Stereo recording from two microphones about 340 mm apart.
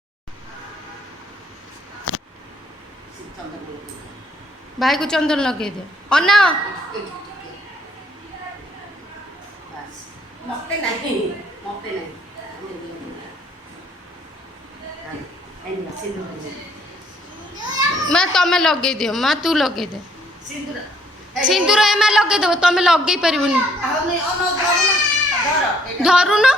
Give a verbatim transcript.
ଭାଇକୁ ଚନ୍ଦନ ଲଗେଇ ଦିଅ। ଅନା ମତେ ନାହିଁ ମତେ ନାହିଁ ମା ତମେ ଲଗେଇ ଦିଅ। ମା ତୁ ଲଗେଇ ଦେ ସିନ୍ଦୁର। ଏ ମା ଲଗେଇ ଦେବ। ତମେ ଲଗେଇ ପାରିବନି। ଧରୁନ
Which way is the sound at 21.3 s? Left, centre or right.
Centre.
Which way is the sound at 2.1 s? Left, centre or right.
Left.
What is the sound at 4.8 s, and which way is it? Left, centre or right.
A woman's voice, centre.